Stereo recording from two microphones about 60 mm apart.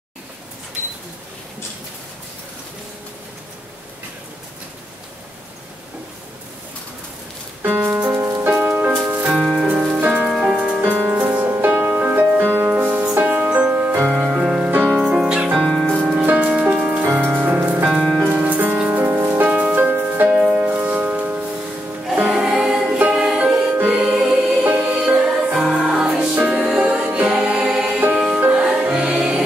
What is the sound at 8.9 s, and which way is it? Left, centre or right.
Music, centre.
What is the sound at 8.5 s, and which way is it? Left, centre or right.
Music, right.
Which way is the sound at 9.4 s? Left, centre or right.
Centre.